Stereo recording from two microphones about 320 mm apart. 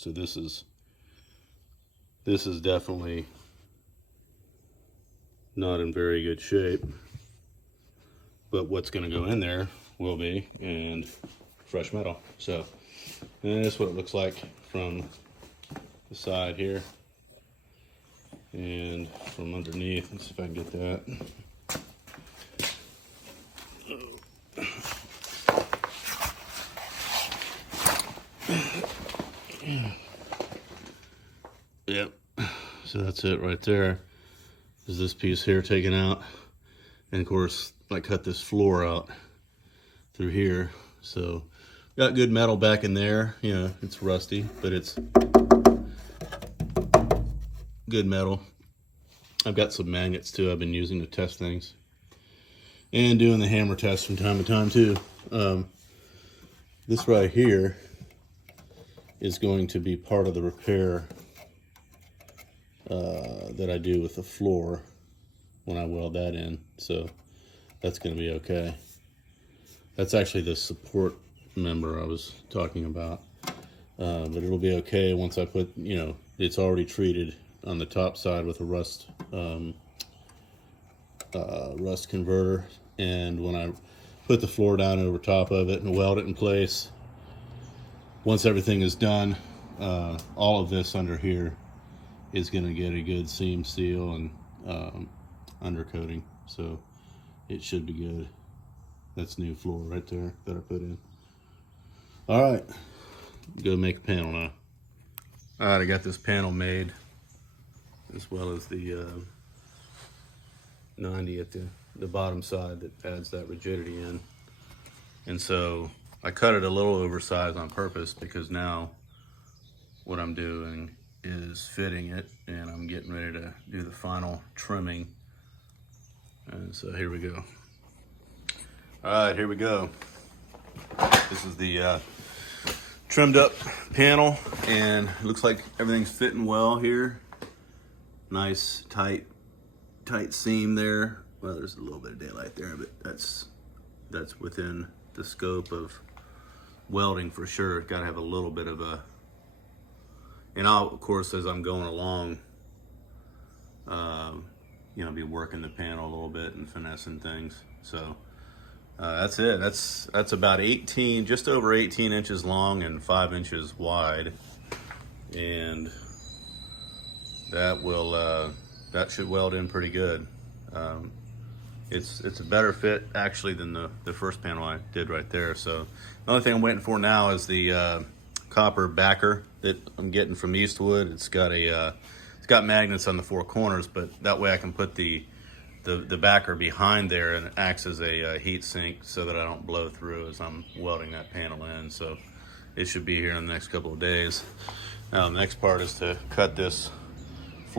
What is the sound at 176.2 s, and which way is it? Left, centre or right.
Speech, centre.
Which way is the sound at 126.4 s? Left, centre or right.
Centre.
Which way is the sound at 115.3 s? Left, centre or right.
Centre.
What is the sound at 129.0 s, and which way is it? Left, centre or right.
Speech, centre.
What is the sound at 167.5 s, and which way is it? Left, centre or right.
Speech, centre.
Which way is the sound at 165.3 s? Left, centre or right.
Centre.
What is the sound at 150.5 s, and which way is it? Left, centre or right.
Speech, centre.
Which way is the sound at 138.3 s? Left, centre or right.
Centre.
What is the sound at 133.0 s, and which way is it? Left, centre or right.
Speech, centre.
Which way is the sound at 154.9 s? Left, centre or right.
Centre.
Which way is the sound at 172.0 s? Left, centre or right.
Centre.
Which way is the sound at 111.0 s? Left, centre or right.
Centre.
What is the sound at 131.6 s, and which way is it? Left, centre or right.
Speech, centre.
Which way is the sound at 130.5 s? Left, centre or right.
Centre.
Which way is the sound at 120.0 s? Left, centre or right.
Centre.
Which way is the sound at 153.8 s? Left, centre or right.
Centre.